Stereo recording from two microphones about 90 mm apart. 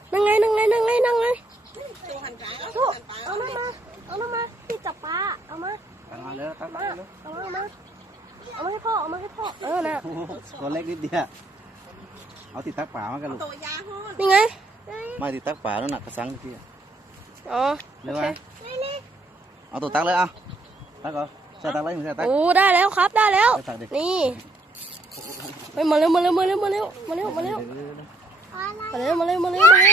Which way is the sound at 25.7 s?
Centre (ahead or behind).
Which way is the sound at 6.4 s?
20° right (ahead or behind).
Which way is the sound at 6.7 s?
40° right (ahead or behind).